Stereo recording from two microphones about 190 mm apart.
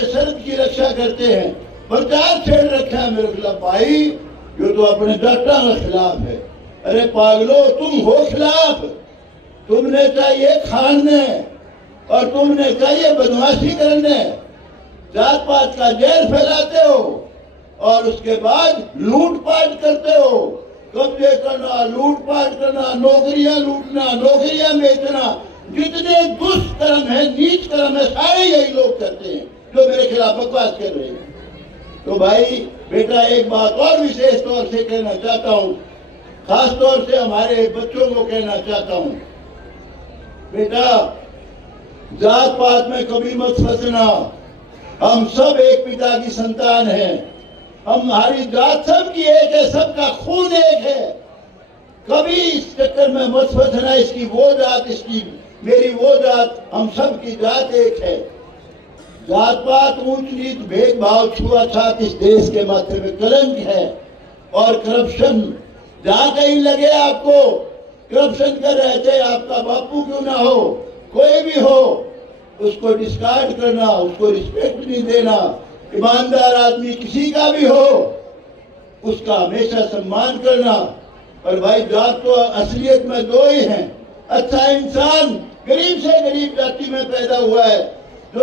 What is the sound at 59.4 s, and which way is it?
A man's voice, 60° right (ahead or behind).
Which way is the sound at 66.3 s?
60° right (ahead or behind).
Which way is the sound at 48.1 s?
60° right (ahead or behind).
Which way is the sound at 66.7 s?
60° right (ahead or behind).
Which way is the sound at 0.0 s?
60° right (ahead or behind).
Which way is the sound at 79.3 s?
60° right (ahead or behind).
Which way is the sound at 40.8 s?
60° right (ahead or behind).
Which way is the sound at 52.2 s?
60° right (ahead or behind).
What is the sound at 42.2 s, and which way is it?
A man's voice, 60° right (ahead or behind).